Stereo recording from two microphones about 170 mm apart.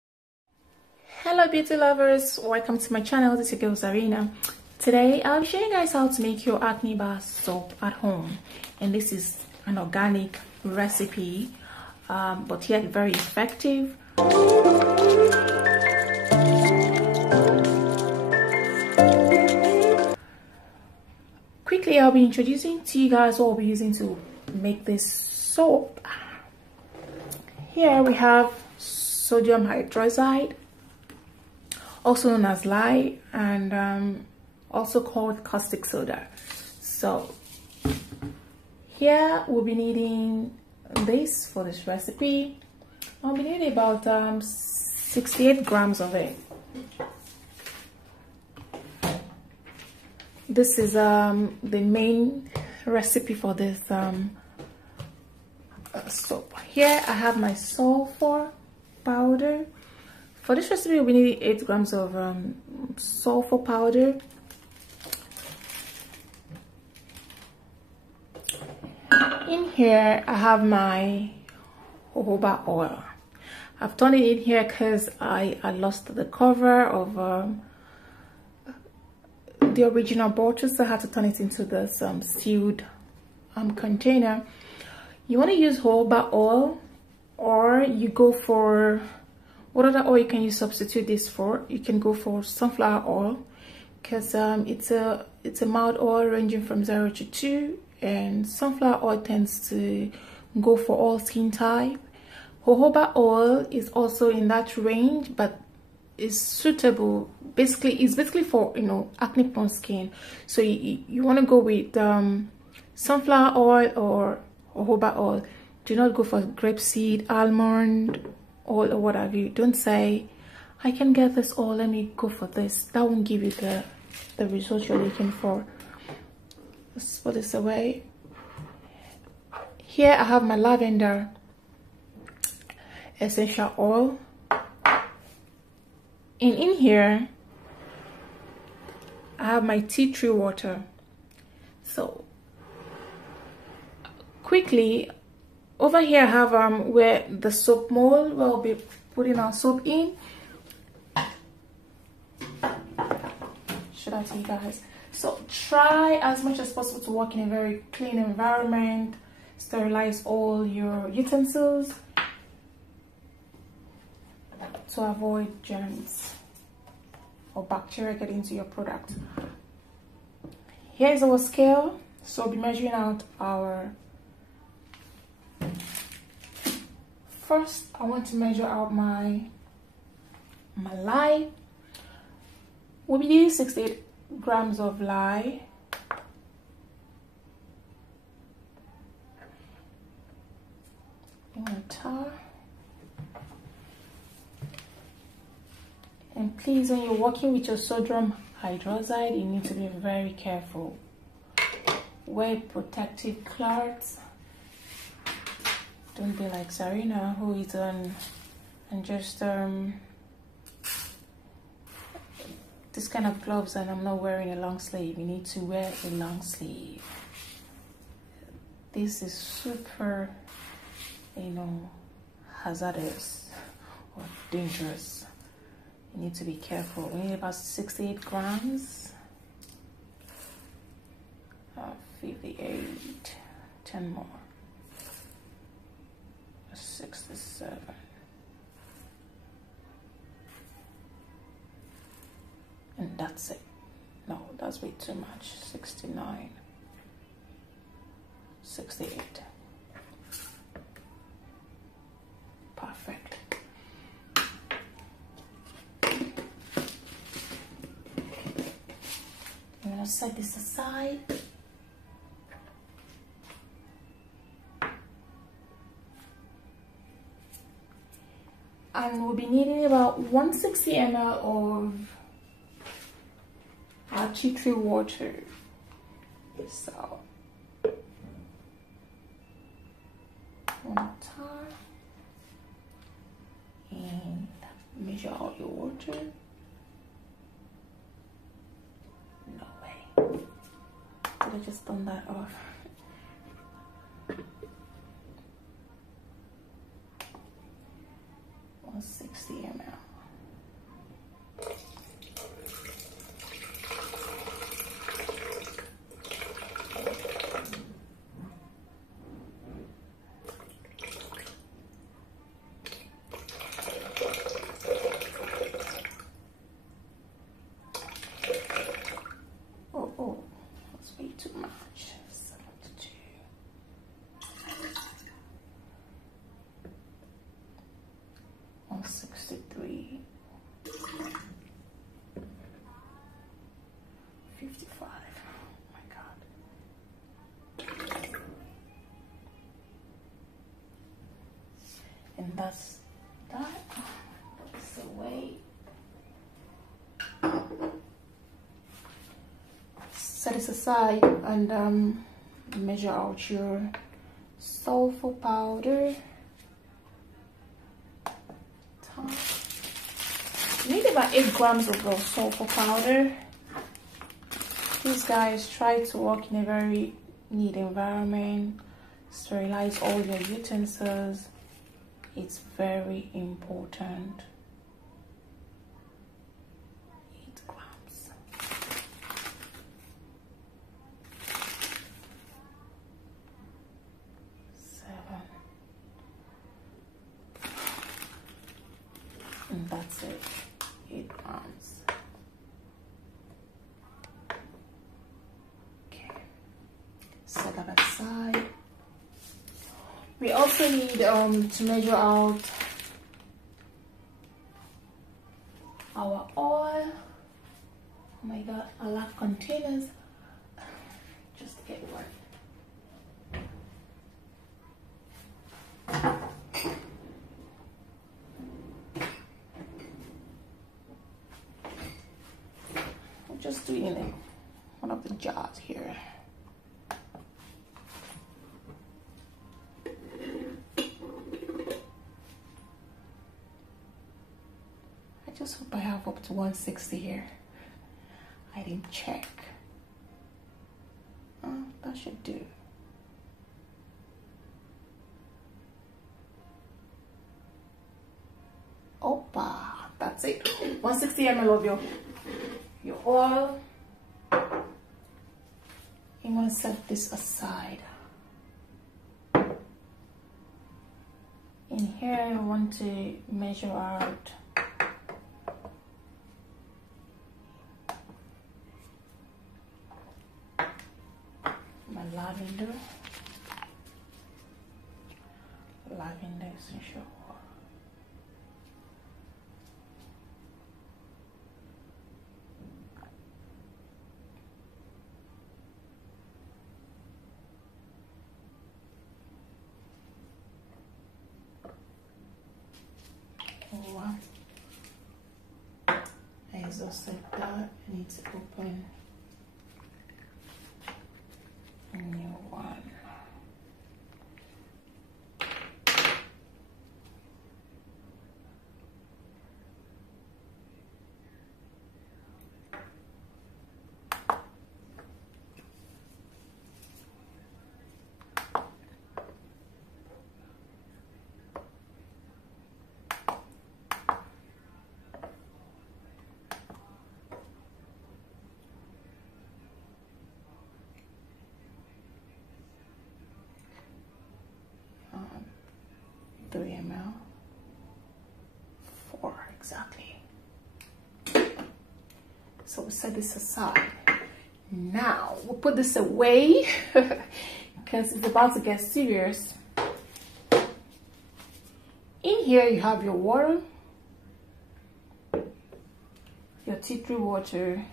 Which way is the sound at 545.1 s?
5° right (ahead or behind).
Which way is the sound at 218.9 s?
Centre (ahead or behind).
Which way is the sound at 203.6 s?
25° left (ahead or behind).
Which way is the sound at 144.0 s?
Centre (ahead or behind).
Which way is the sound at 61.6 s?
20° left (ahead or behind).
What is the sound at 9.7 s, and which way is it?
A woman's voice, centre (ahead or behind).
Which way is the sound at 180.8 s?
5° right (ahead or behind).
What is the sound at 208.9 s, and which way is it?
Speech, centre (ahead or behind).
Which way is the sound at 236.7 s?
Centre (ahead or behind).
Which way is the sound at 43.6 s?
30° left (ahead or behind).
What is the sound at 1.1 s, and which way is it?
A woman's voice, centre (ahead or behind).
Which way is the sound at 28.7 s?
Centre (ahead or behind).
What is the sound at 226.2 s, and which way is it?
Speech, centre (ahead or behind).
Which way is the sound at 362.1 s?
15° left (ahead or behind).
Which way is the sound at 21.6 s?
Centre (ahead or behind).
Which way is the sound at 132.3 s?
Centre (ahead or behind).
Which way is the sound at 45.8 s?
20° left (ahead or behind).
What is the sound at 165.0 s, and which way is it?
A woman's voice, 5° left (ahead or behind).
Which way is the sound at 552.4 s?
Centre (ahead or behind).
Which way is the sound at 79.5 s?
Centre (ahead or behind).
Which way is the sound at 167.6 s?
5° right (ahead or behind).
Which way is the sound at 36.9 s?
Centre (ahead or behind).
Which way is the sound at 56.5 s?
5° right (ahead or behind).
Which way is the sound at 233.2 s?
Centre (ahead or behind).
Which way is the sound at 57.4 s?
20° left (ahead or behind).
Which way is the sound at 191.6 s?
5° right (ahead or behind).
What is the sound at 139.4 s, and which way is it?
Quack, centre (ahead or behind).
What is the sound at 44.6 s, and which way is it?
Music, 15° left (ahead or behind).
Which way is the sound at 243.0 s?
Centre (ahead or behind).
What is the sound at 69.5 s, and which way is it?
Dishes, 5° right (ahead or behind).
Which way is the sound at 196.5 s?
10° left (ahead or behind).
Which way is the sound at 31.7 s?
Centre (ahead or behind).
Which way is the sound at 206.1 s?
Centre (ahead or behind).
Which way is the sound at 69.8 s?
5° right (ahead or behind).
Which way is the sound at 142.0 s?
Centre (ahead or behind).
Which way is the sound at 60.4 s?
Centre (ahead or behind).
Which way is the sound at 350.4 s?
Centre (ahead or behind).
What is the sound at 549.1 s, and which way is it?
A woman's voice, 25° left (ahead or behind).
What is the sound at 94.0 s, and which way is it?
A woman's voice, centre (ahead or behind).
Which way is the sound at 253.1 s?
5° right (ahead or behind).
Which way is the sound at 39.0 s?
15° left (ahead or behind).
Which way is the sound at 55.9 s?
15° right (ahead or behind).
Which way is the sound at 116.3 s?
Centre (ahead or behind).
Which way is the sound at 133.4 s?
10° left (ahead or behind).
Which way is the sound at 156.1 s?
10° right (ahead or behind).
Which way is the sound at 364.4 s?
20° left (ahead or behind).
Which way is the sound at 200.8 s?
Centre (ahead or behind).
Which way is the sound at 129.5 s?
Centre (ahead or behind).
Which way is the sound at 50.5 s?
15° left (ahead or behind).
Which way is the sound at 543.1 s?
10° right (ahead or behind).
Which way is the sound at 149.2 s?
15° right (ahead or behind).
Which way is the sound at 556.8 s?
15° left (ahead or behind).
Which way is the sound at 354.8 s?
5° right (ahead or behind).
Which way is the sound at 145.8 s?
Centre (ahead or behind).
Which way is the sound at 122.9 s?
Centre (ahead or behind).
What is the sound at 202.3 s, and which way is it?
A woman's voice, 10° left (ahead or behind).